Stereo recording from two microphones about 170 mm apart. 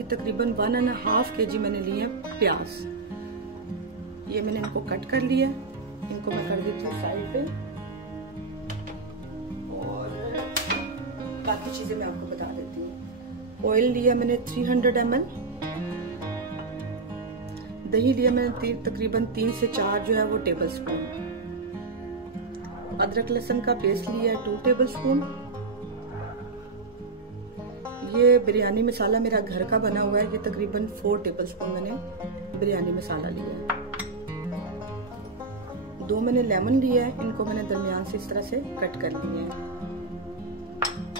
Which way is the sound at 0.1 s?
65° right (ahead or behind).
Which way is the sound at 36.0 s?
55° right (ahead or behind).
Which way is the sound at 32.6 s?
60° right (ahead or behind).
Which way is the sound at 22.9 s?
65° right (ahead or behind).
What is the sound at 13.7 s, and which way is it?
A woman's voice, 55° right (ahead or behind).